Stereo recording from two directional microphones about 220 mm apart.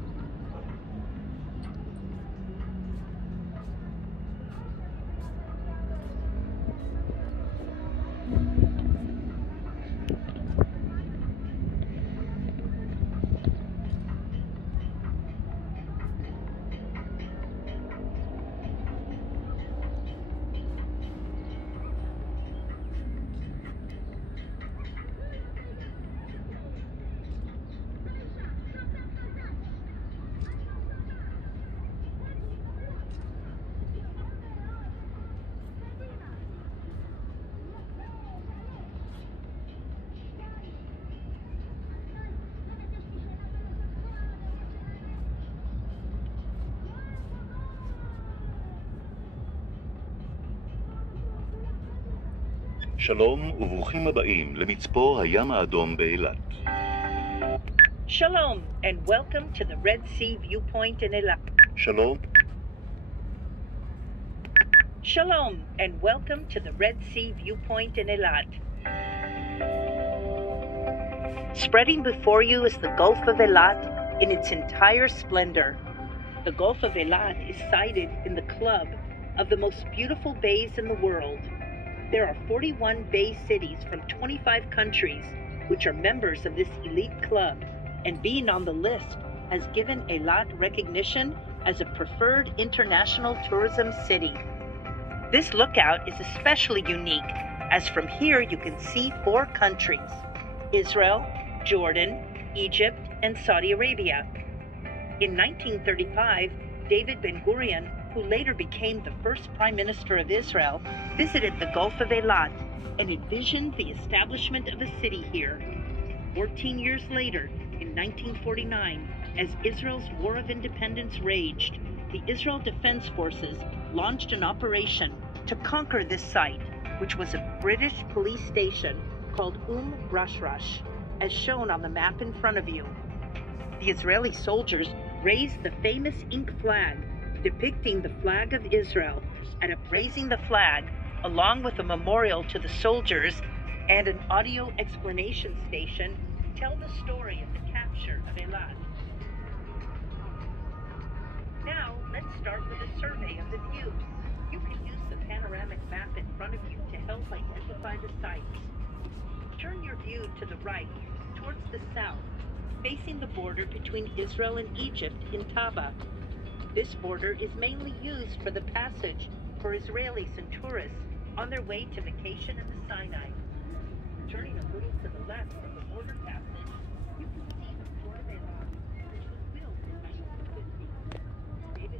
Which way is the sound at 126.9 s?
5° right (ahead or behind).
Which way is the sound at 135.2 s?
40° left (ahead or behind).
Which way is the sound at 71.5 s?
5° left (ahead or behind).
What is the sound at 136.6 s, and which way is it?
Speech, 50° left (ahead or behind).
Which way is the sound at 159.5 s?
5° right (ahead or behind).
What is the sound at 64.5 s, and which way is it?
Speech, 35° right (ahead or behind).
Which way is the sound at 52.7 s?
30° right (ahead or behind).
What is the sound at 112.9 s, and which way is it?
Speech, 20° left (ahead or behind).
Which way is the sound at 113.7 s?
30° left (ahead or behind).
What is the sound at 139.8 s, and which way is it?
Speech, 15° left (ahead or behind).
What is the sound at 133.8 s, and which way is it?
Speech, 15° left (ahead or behind).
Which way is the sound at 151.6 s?
45° right (ahead or behind).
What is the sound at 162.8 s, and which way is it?
Speech, 30° right (ahead or behind).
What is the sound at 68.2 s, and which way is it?
Music, 35° right (ahead or behind).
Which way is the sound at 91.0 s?
25° left (ahead or behind).